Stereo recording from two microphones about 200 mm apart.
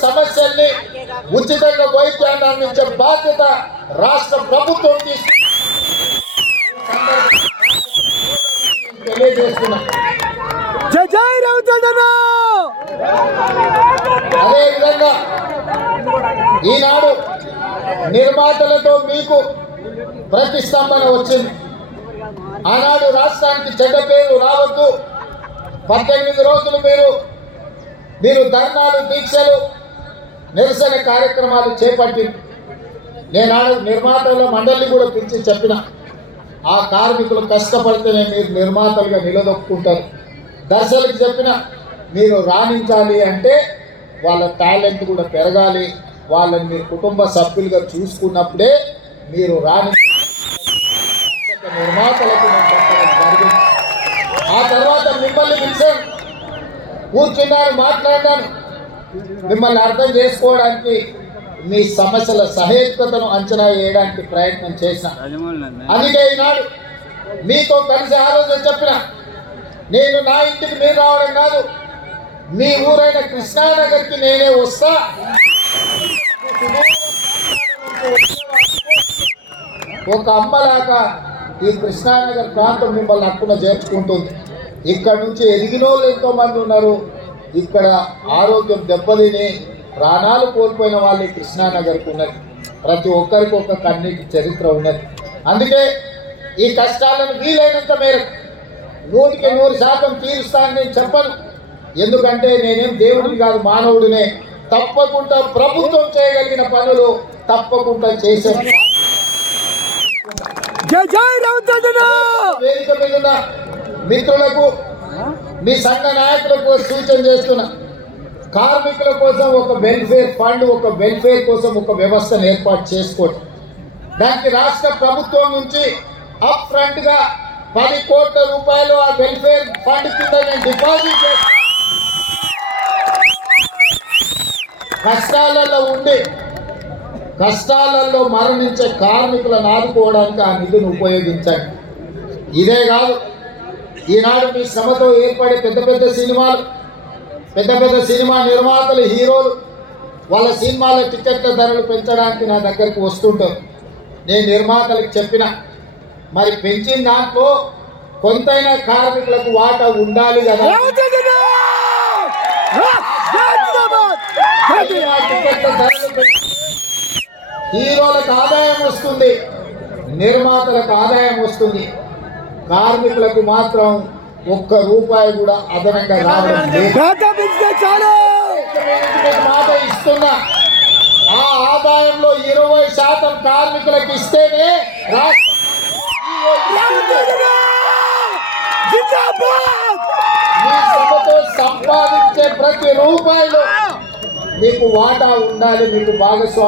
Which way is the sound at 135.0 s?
30° left (ahead or behind).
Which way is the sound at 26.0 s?
30° left (ahead or behind).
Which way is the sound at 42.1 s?
35° left (ahead or behind).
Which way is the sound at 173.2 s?
35° left (ahead or behind).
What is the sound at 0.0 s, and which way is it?
A woman's voice, 35° left (ahead or behind).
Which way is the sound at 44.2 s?
35° left (ahead or behind).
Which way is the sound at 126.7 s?
35° left (ahead or behind).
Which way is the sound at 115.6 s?
30° left (ahead or behind).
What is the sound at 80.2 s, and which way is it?
A man's voice, 30° left (ahead or behind).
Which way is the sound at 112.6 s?
35° left (ahead or behind).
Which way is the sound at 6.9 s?
60° right (ahead or behind).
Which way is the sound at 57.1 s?
30° left (ahead or behind).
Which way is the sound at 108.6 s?
35° right (ahead or behind).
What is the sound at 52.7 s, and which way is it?
Music, 65° right (ahead or behind).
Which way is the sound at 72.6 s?
35° left (ahead or behind).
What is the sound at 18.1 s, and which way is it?
Speech, 30° left (ahead or behind).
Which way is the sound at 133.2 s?
35° right (ahead or behind).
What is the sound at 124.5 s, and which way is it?
A man's voice, 35° left (ahead or behind).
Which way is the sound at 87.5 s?
35° left (ahead or behind).